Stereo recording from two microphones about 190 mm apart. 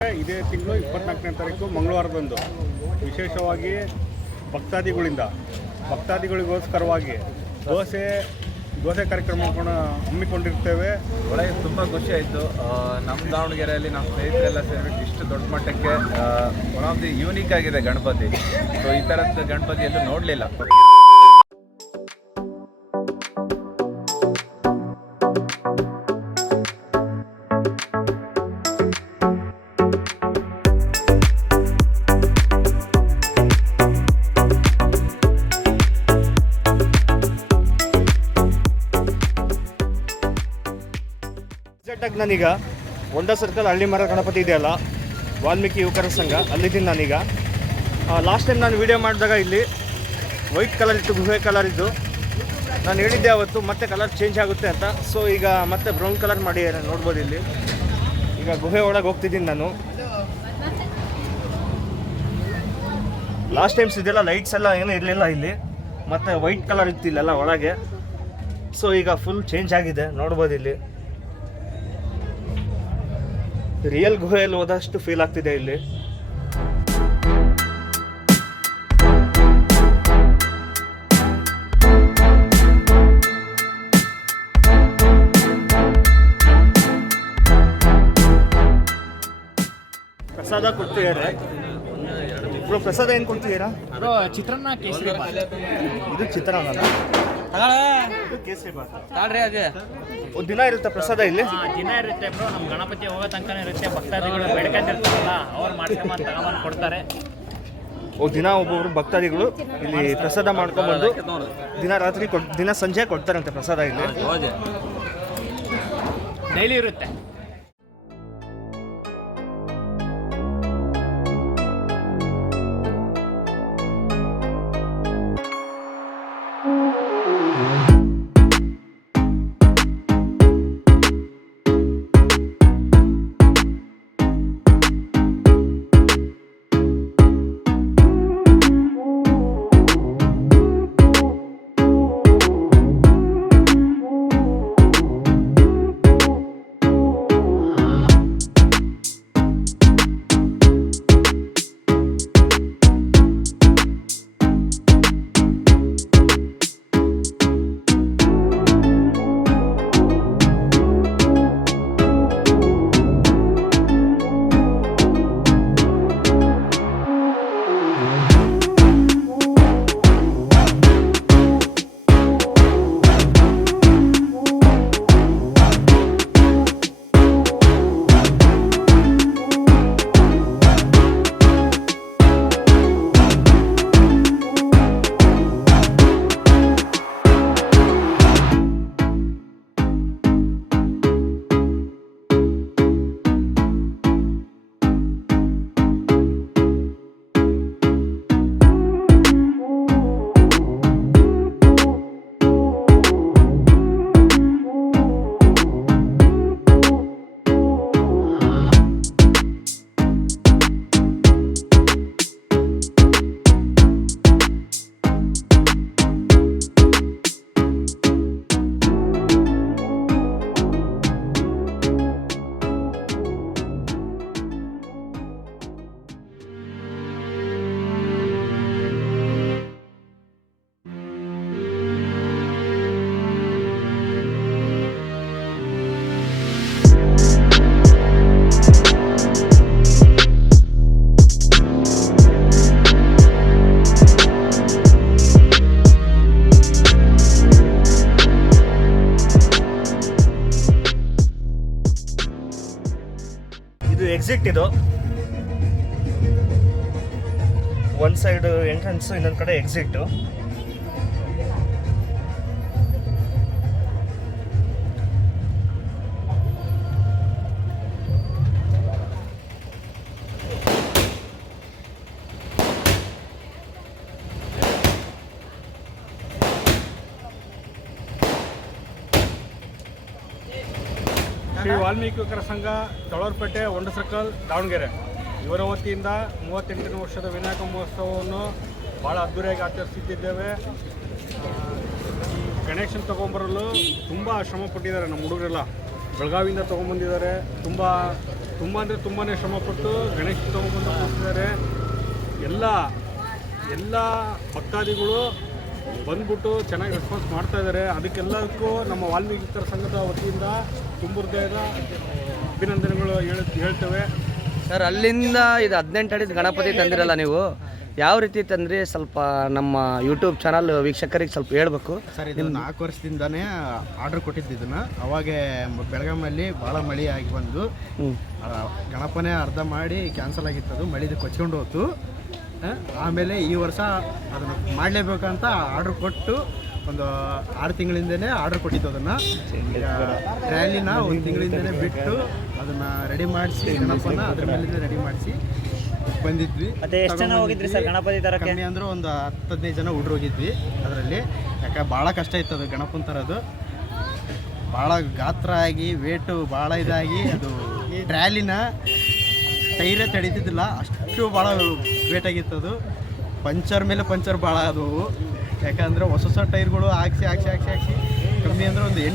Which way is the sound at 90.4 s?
10° left (ahead or behind).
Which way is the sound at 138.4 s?
Centre (ahead or behind).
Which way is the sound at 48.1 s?
5° right (ahead or behind).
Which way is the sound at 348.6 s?
5° right (ahead or behind).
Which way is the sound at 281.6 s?
5° left (ahead or behind).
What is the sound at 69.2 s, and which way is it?
Speech, 5° right (ahead or behind).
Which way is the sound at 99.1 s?
50° right (ahead or behind).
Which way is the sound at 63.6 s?
5° left (ahead or behind).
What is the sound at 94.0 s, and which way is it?
Speech, 25° right (ahead or behind).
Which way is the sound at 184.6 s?
Centre (ahead or behind).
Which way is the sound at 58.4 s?
Centre (ahead or behind).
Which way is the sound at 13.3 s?
Centre (ahead or behind).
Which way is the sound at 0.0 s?
Centre (ahead or behind).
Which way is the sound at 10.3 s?
Centre (ahead or behind).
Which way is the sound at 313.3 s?
5° left (ahead or behind).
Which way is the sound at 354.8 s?
Centre (ahead or behind).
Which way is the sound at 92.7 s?
15° left (ahead or behind).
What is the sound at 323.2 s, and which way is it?
Speech, centre (ahead or behind).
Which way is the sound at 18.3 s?
55° left (ahead or behind).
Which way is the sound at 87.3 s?
Centre (ahead or behind).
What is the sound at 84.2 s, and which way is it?
Music, centre (ahead or behind).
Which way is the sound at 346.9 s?
55° right (ahead or behind).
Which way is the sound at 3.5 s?
10° left (ahead or behind).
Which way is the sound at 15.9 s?
5° right (ahead or behind).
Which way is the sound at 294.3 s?
5° left (ahead or behind).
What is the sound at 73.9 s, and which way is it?
Speech, 5° right (ahead or behind).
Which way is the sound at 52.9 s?
Centre (ahead or behind).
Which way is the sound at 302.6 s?
Centre (ahead or behind).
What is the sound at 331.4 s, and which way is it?
Speech, 10° right (ahead or behind).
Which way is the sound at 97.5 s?
20° right (ahead or behind).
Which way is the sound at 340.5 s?
10° right (ahead or behind).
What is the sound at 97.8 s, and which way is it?
Speech, 40° right (ahead or behind).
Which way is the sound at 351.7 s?
Centre (ahead or behind).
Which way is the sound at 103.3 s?
Centre (ahead or behind).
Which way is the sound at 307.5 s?
10° right (ahead or behind).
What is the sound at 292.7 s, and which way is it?
Speech, 5° left (ahead or behind).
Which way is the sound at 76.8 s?
Centre (ahead or behind).